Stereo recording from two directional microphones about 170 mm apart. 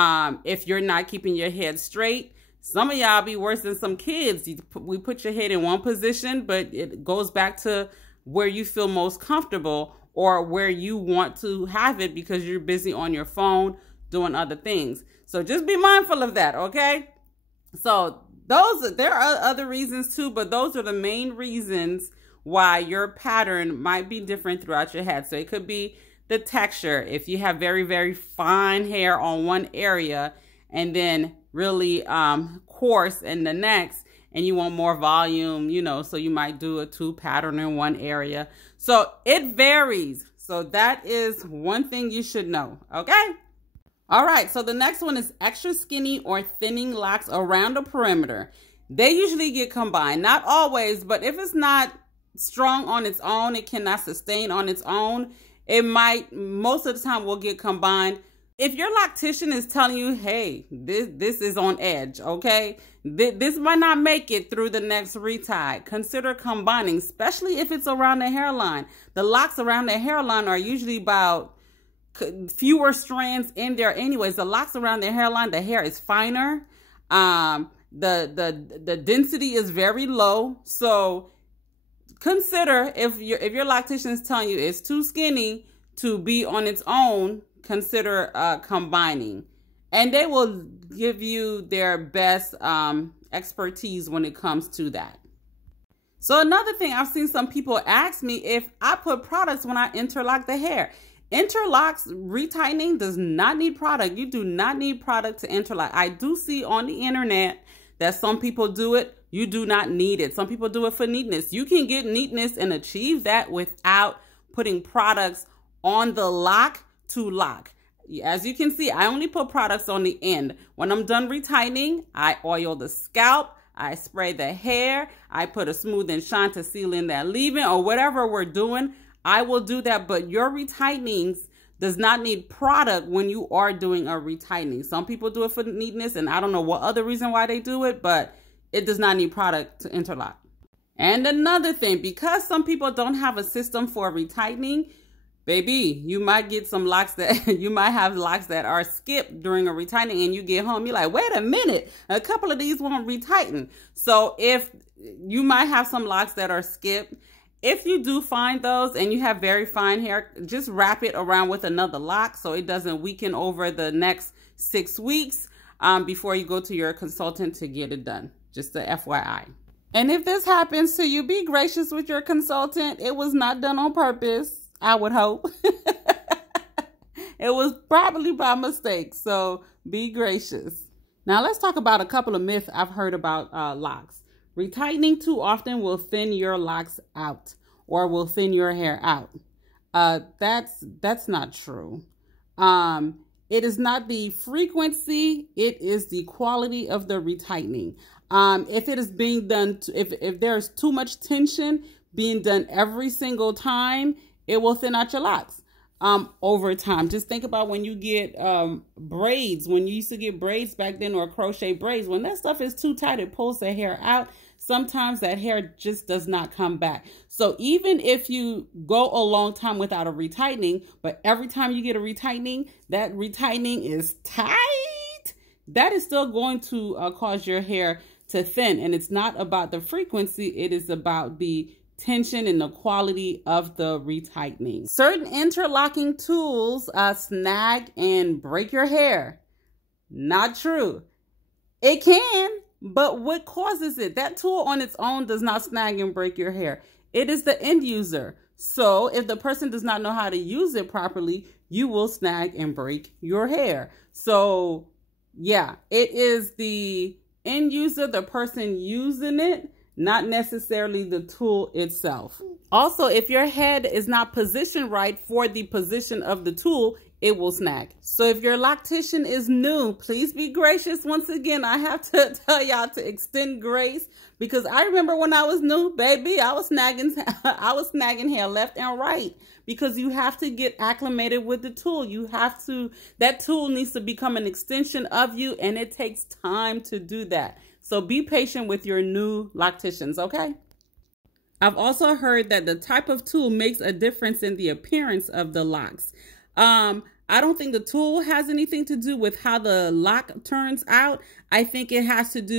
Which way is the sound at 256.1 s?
20° right (ahead or behind).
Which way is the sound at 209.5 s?
40° right (ahead or behind).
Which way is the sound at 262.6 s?
15° right (ahead or behind).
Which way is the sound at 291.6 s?
60° right (ahead or behind).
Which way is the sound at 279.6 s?
15° right (ahead or behind).